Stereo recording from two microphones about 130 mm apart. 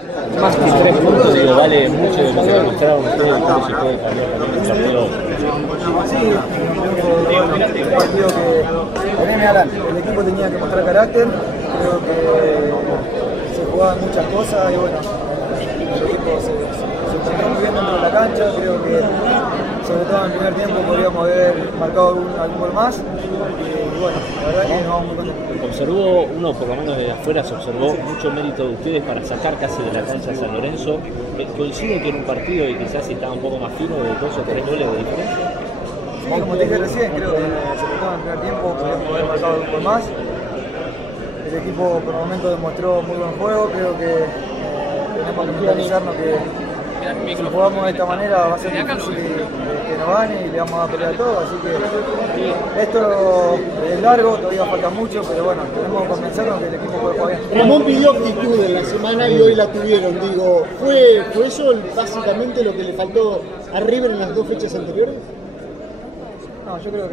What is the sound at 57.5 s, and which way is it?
A man's voice, 55° right (ahead or behind).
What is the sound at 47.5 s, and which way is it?
Speech, 15° right (ahead or behind).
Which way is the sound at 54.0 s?
15° right (ahead or behind).